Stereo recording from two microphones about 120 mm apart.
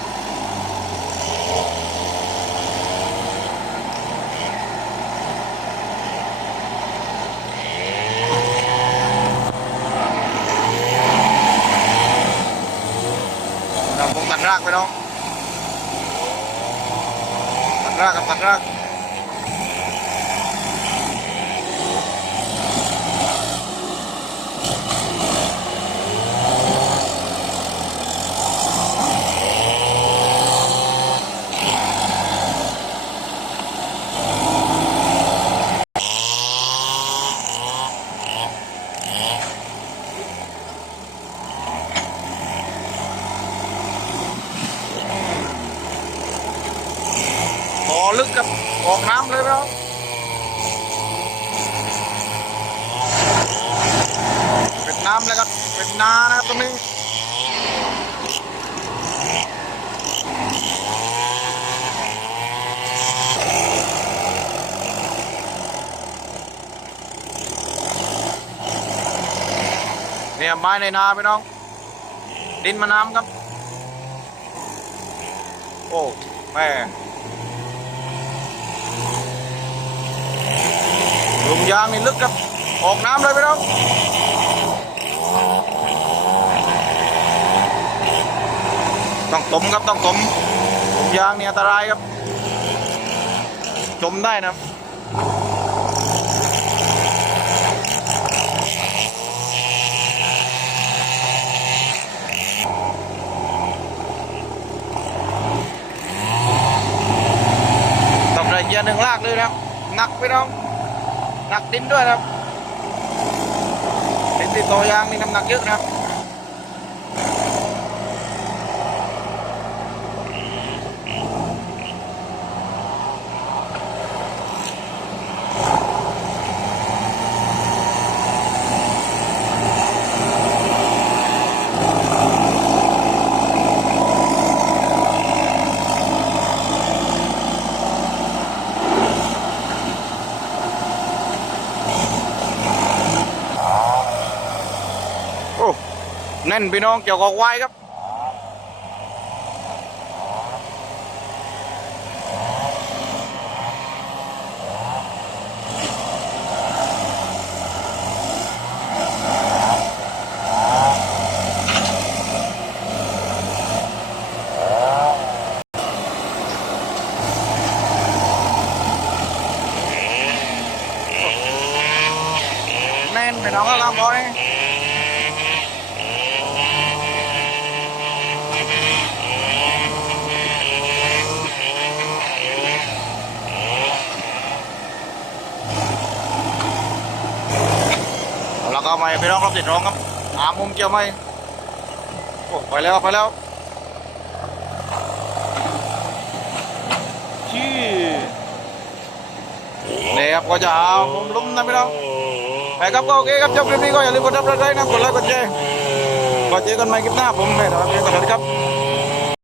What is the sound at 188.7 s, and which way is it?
Speech, 5° left (ahead or behind).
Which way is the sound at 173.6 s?
10° left (ahead or behind).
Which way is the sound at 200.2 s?
Centre (ahead or behind).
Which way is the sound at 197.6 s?
Centre (ahead or behind).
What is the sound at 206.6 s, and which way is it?
Speech, 10° right (ahead or behind).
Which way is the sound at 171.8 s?
90° left.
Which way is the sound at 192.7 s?
Centre (ahead or behind).